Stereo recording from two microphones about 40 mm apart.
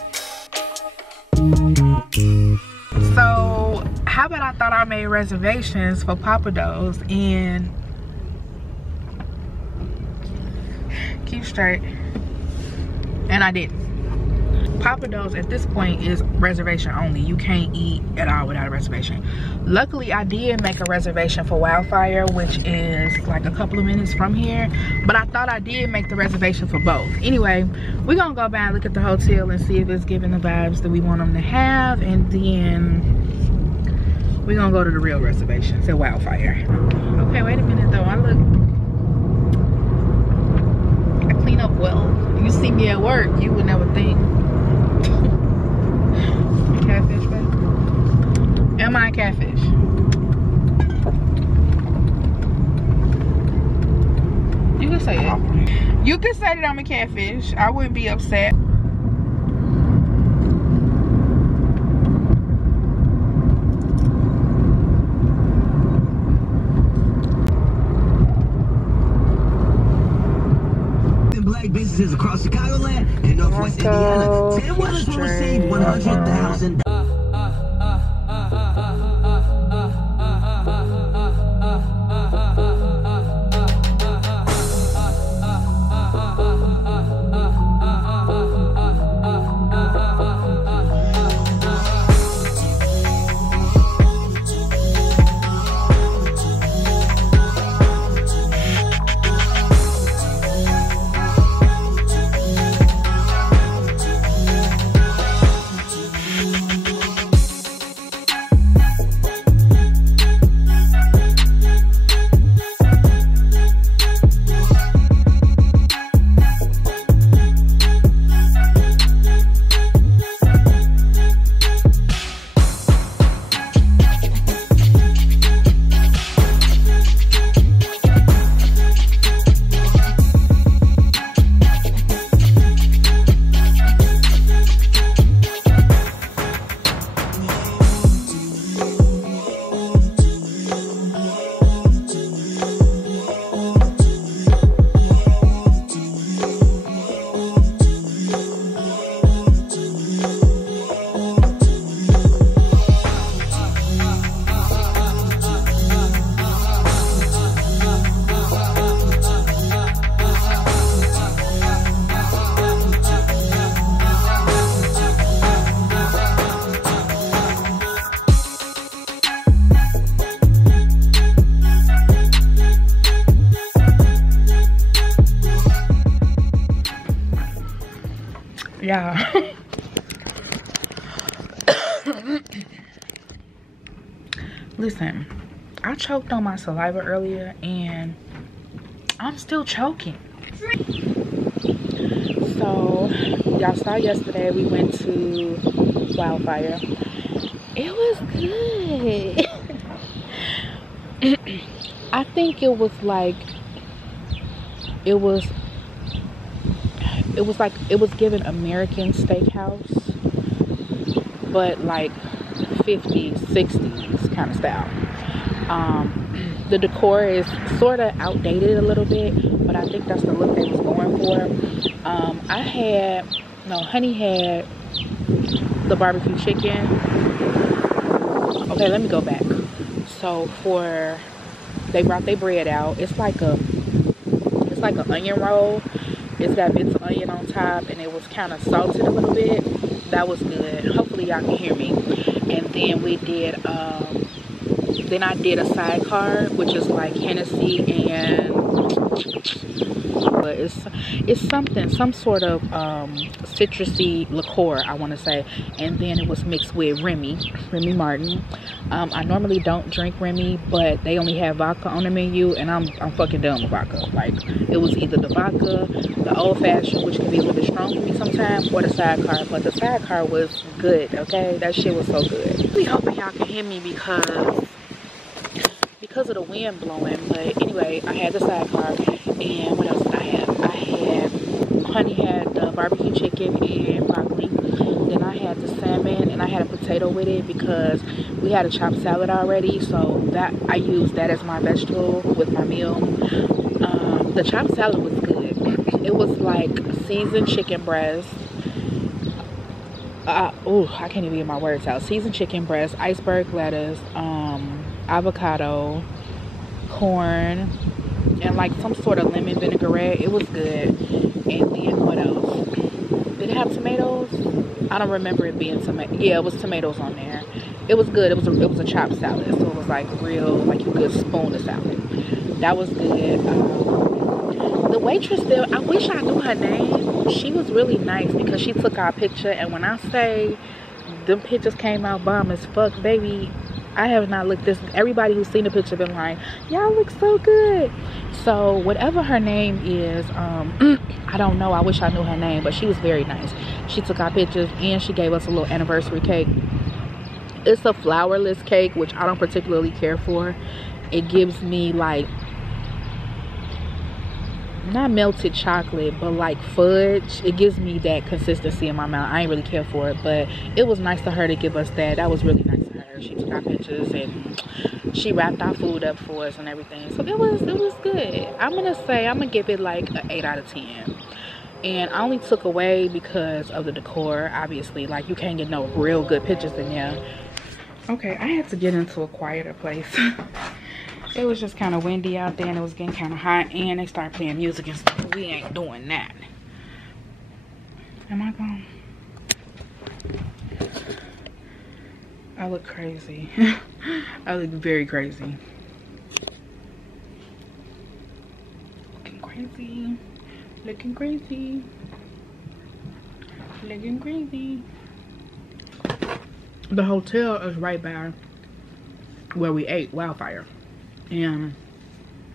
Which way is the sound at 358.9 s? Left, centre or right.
Centre.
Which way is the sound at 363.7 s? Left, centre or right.
Centre.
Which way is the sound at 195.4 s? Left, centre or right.
Left.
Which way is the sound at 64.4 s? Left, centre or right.
Left.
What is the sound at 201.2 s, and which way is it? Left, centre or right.
A woman's voice, centre.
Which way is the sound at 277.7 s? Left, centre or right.
Centre.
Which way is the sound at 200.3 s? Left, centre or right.
Centre.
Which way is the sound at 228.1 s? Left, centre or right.
Right.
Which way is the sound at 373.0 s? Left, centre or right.
Left.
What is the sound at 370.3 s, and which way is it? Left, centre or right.
Speech, left.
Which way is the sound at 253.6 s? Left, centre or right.
Centre.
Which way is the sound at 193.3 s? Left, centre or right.
Left.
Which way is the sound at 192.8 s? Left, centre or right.
Left.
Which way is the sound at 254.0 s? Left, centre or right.
Centre.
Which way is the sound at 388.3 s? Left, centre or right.
Centre.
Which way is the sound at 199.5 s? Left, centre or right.
Left.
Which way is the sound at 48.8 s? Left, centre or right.
Centre.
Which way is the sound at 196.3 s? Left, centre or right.
Left.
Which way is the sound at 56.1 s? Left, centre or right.
Centre.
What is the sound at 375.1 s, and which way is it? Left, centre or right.
Speech, left.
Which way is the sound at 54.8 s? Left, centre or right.
Centre.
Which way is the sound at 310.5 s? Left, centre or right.
Centre.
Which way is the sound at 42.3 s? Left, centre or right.
Centre.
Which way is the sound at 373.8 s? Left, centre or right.
Centre.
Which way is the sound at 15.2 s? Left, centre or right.
Left.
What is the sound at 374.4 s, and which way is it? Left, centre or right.
Speech, centre.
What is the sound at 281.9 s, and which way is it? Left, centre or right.
Speech, centre.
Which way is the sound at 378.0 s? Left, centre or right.
Centre.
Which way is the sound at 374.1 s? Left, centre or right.
Left.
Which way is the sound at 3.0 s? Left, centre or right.
Centre.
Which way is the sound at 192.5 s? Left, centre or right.
Left.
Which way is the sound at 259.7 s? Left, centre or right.
Centre.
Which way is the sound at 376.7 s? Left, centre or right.
Left.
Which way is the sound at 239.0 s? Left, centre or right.
Centre.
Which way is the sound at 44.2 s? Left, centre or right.
Left.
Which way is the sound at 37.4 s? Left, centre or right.
Centre.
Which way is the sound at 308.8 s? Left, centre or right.
Centre.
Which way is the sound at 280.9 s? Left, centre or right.
Centre.